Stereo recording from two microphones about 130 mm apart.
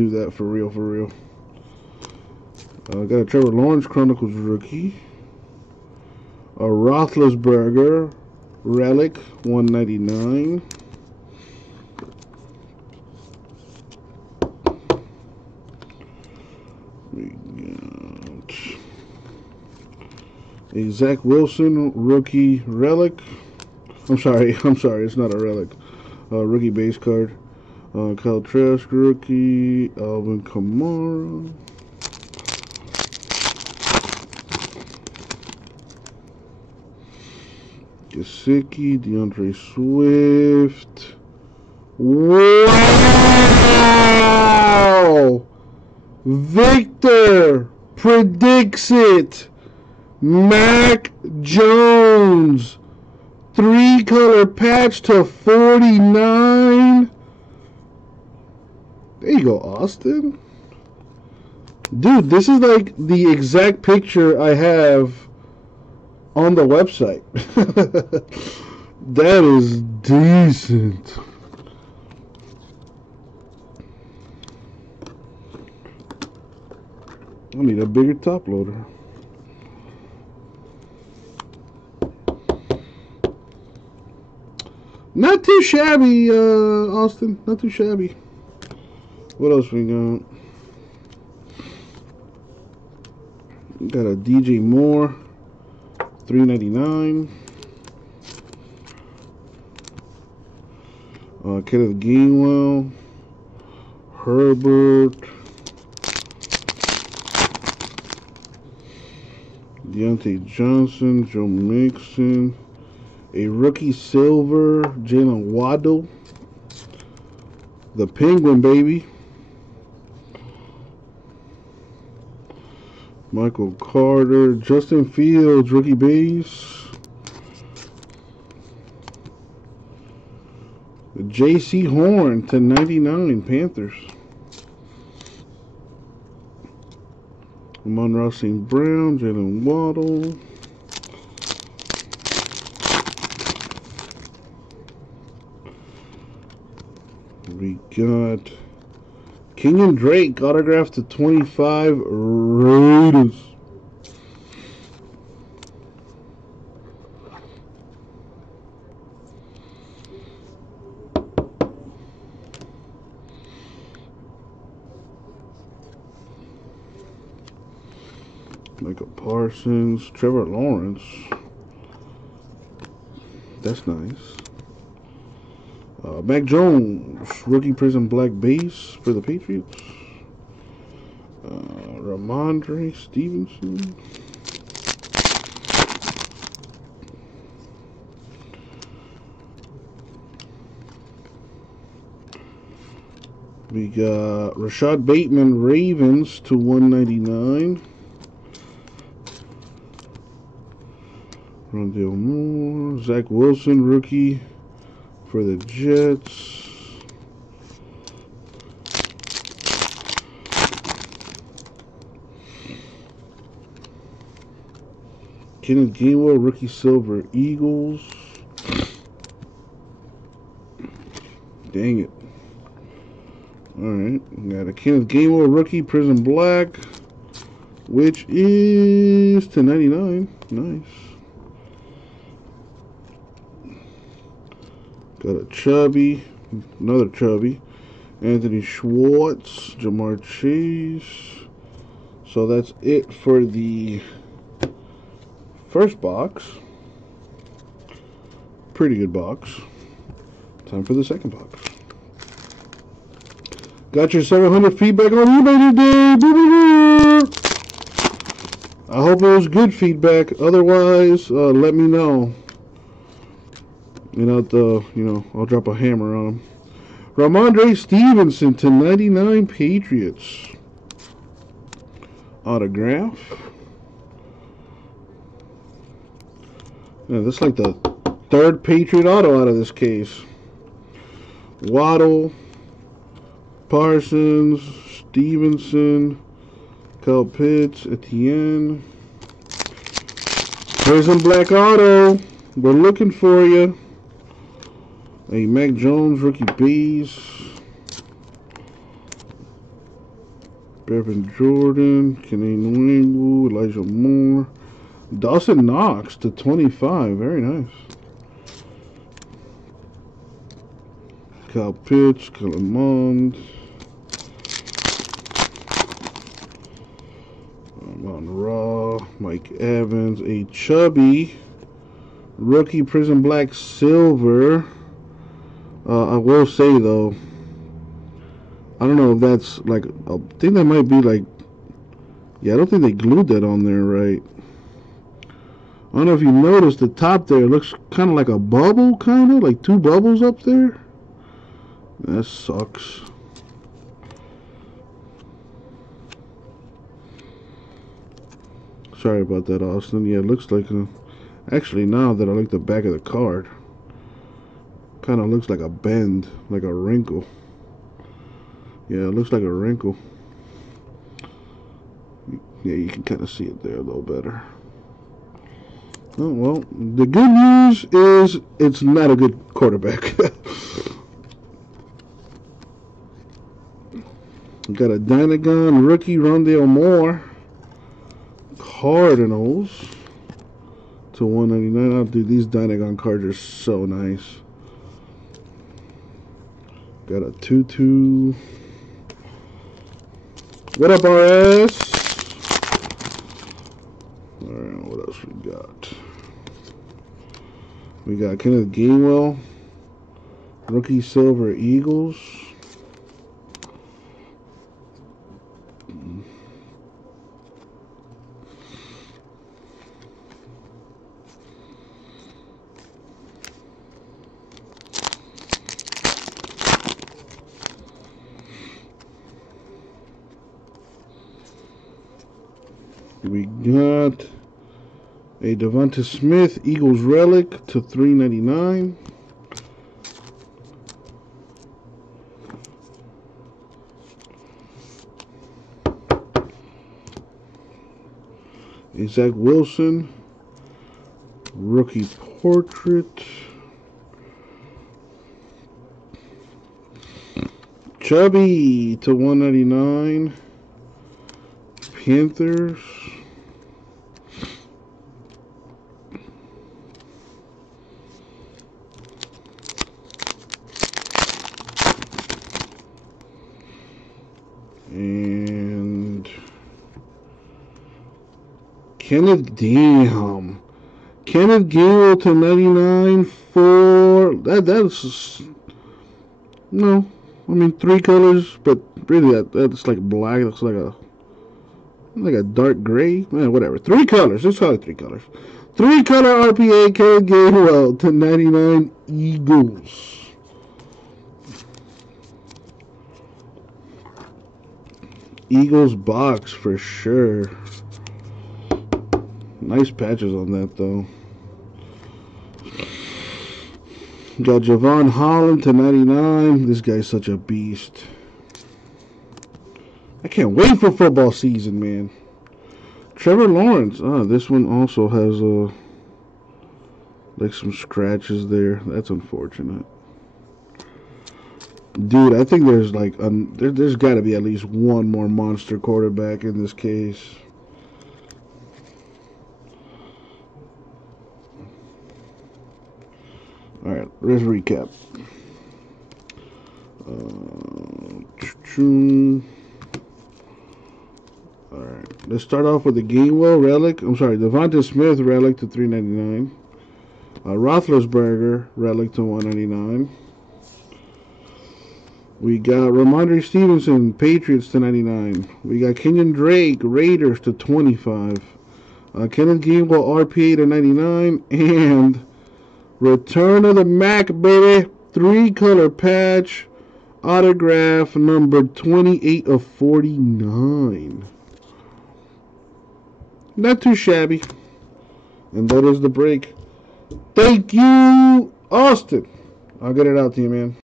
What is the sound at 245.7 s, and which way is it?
Speech, 10° right (ahead or behind).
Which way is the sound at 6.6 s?
10° left (ahead or behind).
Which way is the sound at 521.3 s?
10° right (ahead or behind).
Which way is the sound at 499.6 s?
5° right (ahead or behind).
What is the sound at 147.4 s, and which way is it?
A man's voice, centre (ahead or behind).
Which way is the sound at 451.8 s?
5° right (ahead or behind).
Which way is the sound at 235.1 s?
Centre (ahead or behind).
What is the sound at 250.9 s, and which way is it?
Speech, 10° left (ahead or behind).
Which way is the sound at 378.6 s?
Centre (ahead or behind).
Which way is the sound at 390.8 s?
15° left (ahead or behind).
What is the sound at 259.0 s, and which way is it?
A man's voice, 5° left (ahead or behind).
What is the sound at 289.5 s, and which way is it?
Crumpling, centre (ahead or behind).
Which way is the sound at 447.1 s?
Centre (ahead or behind).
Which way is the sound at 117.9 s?
Centre (ahead or behind).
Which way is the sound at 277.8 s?
10° left (ahead or behind).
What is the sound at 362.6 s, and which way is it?
Speech, 5° left (ahead or behind).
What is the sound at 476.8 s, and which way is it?
Speech, centre (ahead or behind).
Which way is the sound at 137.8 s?
5° left (ahead or behind).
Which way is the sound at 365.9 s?
Centre (ahead or behind).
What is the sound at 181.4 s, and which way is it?
Speech, 5° right (ahead or behind).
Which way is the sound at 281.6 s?
5° left (ahead or behind).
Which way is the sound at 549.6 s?
Centre (ahead or behind).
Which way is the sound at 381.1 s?
5° left (ahead or behind).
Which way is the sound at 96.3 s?
5° left (ahead or behind).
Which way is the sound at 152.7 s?
10° left (ahead or behind).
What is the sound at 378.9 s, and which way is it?
Speech, 15° left (ahead or behind).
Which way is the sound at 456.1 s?
5° left (ahead or behind).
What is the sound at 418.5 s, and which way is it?
Sniff, 5° left (ahead or behind).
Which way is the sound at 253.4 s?
10° left (ahead or behind).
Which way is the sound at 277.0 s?
Centre (ahead or behind).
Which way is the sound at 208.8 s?
5° right (ahead or behind).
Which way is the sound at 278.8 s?
Centre (ahead or behind).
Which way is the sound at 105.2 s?
10° left (ahead or behind).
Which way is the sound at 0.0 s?
Centre (ahead or behind).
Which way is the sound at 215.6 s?
5° left (ahead or behind).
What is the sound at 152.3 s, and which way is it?
Livestock, 25° left (ahead or behind).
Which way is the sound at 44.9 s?
15° left (ahead or behind).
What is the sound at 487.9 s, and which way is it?
A man's voice, centre (ahead or behind).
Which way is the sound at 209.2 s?
Centre (ahead or behind).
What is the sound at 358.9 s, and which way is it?
Speech, 5° left (ahead or behind).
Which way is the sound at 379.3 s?
Centre (ahead or behind).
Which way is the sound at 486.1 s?
15° left (ahead or behind).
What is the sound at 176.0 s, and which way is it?
A man's voice, centre (ahead or behind).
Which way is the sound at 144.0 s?
20° right (ahead or behind).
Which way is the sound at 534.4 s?
5° right (ahead or behind).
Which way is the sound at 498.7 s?
5° right (ahead or behind).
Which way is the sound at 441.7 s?
Centre (ahead or behind).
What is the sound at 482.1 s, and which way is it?
Speech, centre (ahead or behind).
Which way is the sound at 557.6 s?
Centre (ahead or behind).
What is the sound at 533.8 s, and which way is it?
A man's voice, 5° right (ahead or behind).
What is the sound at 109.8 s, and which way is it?
Speech, centre (ahead or behind).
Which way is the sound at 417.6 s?
5° right (ahead or behind).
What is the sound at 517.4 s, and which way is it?
A man's voice, centre (ahead or behind).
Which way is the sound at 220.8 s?
5° left (ahead or behind).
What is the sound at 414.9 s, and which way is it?
Crumpling, centre (ahead or behind).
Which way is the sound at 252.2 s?
25° right (ahead or behind).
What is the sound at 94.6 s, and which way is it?
Mantra, 10° left (ahead or behind).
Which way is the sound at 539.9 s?
5° left (ahead or behind).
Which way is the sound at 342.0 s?
5° left (ahead or behind).